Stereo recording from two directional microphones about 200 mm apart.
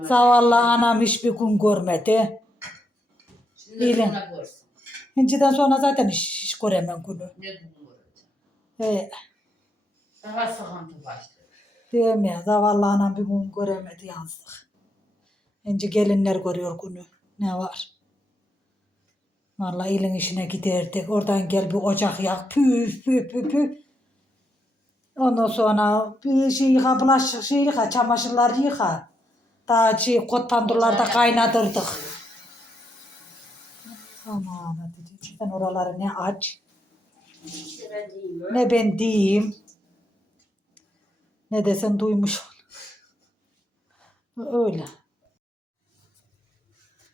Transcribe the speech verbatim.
Zavallı anam hiçbir gün görmedi. Şimdi İnciden sonra zaten hiç, hiç göremem günü. Ne gün göreceğim? Daha sıkıntı başladı. Diyorum ya, zavallı anam bir gün göremedi, yazdık. İnce gelinler görüyor günü. Ne var? Vallahi ilin işine giderdik. Oradan gel bir ocak yak. Püf püf püf püf. Ondan sonra bir şey yıka, bulaşık şey yıka, çamaşırlar yıka. Daha şey kot pandurlarda kaynatırdık. Tamam hadi. Ben oraları ne aç. İşte ben diyeyim, ne ben diyeyim. Ne desen duymuş ol. Öyle.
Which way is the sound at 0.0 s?
5° left (ahead or behind).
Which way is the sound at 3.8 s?
5° left (ahead or behind).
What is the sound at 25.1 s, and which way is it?
Speech, 5° left (ahead or behind).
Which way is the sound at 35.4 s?
15° left (ahead or behind).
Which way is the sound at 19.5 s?
5° left (ahead or behind).